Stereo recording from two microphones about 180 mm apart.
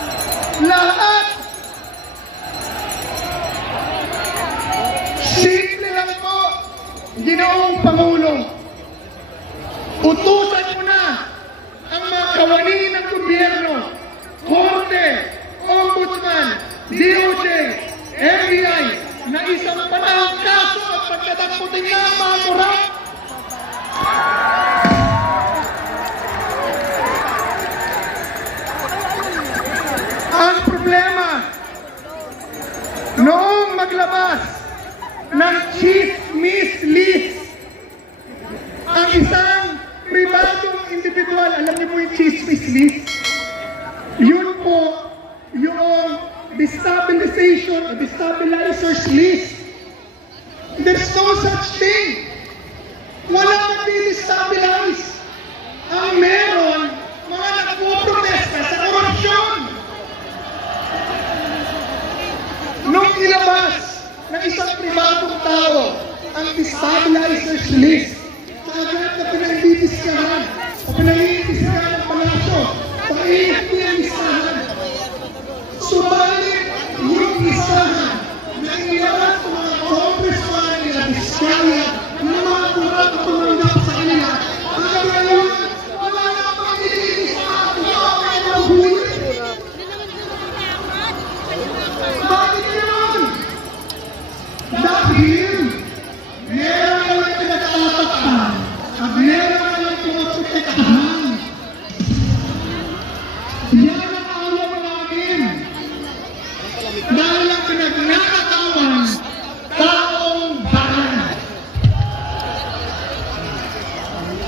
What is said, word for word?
Lahat simple lang po, Ginoong Pangulo. Utusan mo na ang mga kawani ng gobyerno, Korte, Ombudsman, D O J, F B I, na isang panahang kaso at pagkatakutin na ang mga kurap. Ang problema, noong maglabas ng chismis list ang isang pribadong individual, alam niyo po yung chismis list? Yun po yung destabilization, destabilizers list. There's no such thing. Wala nang di-destabilize. Ang meron, mga nagpo-protesta sa korupsyon. Nung ilabas ng isang pribadong tao ang destabilizers list, sa agad na pinag-didiskahan o pinag-didiskahan ng palasyo sa A F P ang listahan. Subalit yung listahan na inilabas ng mga congressman nila Vizcaya na mga kurap at tumanggap sa kanila, ang ngayon, wala na pang dinidiskahan, wala na pang huli. Bakit yun? Dahil meron na lang pinagtatakpan at meron na lang pinaprotektahan. Yan ang alam namin. Dahil ang pinagnakatawan taong bayan.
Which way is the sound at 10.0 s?
45° left (ahead or behind).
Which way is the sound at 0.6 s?
25° left (ahead or behind).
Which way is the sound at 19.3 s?
65° left (ahead or behind).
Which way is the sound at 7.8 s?
25° left (ahead or behind).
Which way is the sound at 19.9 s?
70° left (ahead or behind).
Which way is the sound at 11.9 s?
75° left (ahead or behind).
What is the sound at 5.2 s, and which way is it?
Music, 30° left (ahead or behind).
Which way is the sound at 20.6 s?
45° left (ahead or behind).